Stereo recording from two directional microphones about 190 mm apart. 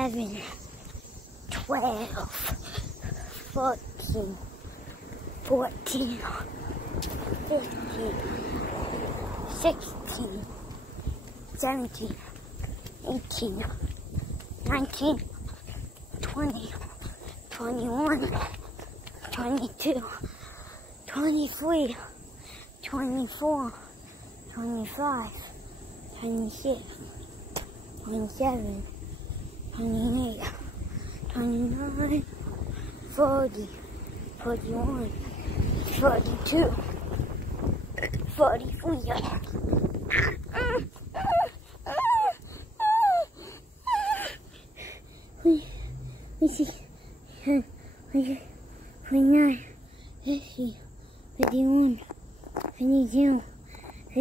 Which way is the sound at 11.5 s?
15° left (ahead or behind).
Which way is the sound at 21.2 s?
25° right (ahead or behind).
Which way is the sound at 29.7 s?
30° right (ahead or behind).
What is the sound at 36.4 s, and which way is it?
Speech, 15° left (ahead or behind).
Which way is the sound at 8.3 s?
60° left (ahead or behind).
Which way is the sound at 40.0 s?
10° left (ahead or behind).